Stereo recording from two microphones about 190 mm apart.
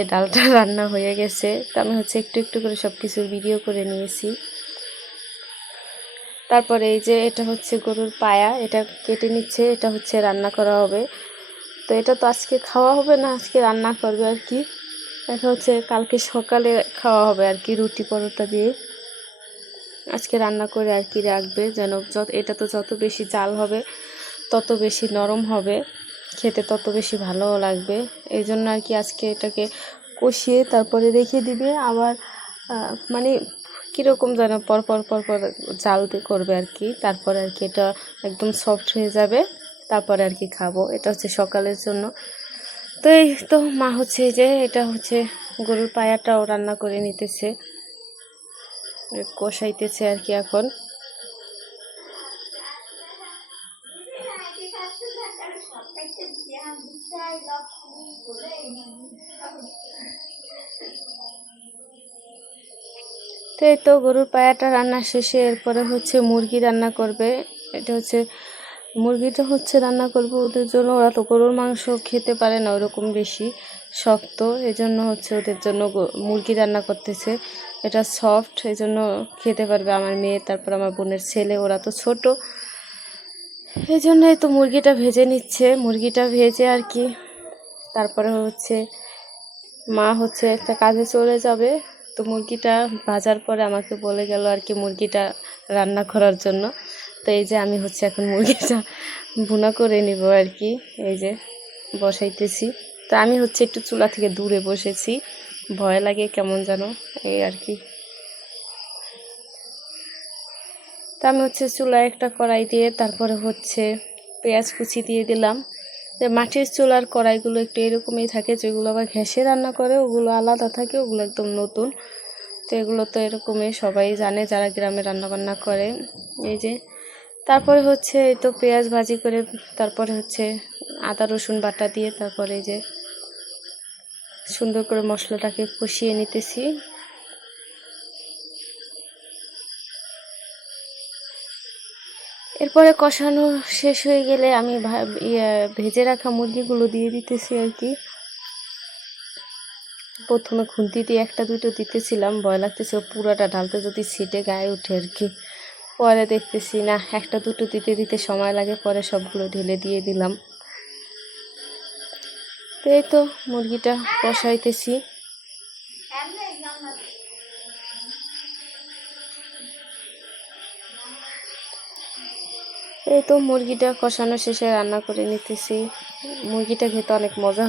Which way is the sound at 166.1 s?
Centre (ahead or behind).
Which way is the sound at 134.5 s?
Centre (ahead or behind).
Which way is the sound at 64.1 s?
Centre (ahead or behind).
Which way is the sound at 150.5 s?
Centre (ahead or behind).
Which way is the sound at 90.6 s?
20° right (ahead or behind).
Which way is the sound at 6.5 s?
5° right (ahead or behind).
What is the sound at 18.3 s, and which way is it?
Speech, 20° right (ahead or behind).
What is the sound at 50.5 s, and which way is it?
Music, centre (ahead or behind).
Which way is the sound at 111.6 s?
15° right (ahead or behind).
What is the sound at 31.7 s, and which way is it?
Speech, 20° right (ahead or behind).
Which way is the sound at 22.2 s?
15° right (ahead or behind).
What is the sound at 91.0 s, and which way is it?
Speech, centre (ahead or behind).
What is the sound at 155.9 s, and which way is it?
Speech, centre (ahead or behind).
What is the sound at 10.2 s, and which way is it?
Speech, 5° right (ahead or behind).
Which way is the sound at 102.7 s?
Centre (ahead or behind).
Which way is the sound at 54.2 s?
Centre (ahead or behind).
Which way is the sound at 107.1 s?
20° right (ahead or behind).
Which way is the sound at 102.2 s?
15° right (ahead or behind).